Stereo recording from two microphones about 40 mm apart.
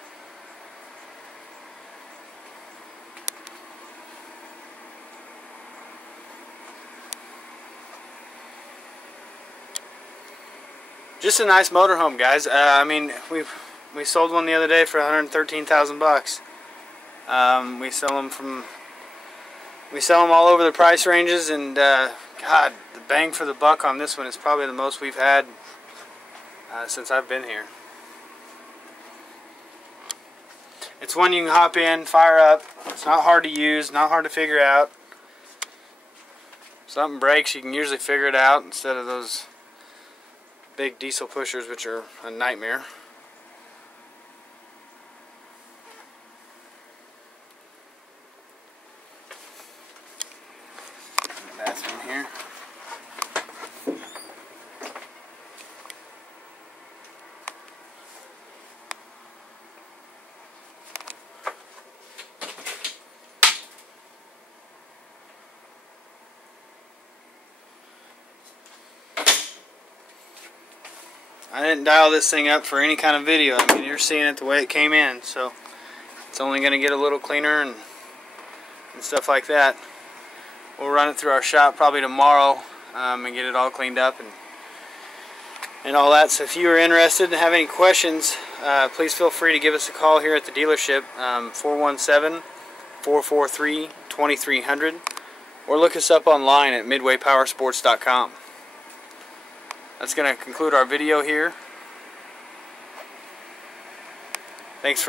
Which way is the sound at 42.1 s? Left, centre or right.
Centre.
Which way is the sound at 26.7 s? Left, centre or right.
Centre.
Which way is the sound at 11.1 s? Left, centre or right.
Centre.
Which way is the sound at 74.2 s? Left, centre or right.
Centre.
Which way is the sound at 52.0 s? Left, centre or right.
Centre.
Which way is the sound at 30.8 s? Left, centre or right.
Centre.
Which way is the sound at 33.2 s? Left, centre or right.
Centre.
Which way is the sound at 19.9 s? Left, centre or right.
Centre.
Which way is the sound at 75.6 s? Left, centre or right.
Centre.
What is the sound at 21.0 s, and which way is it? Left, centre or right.
Speech, centre.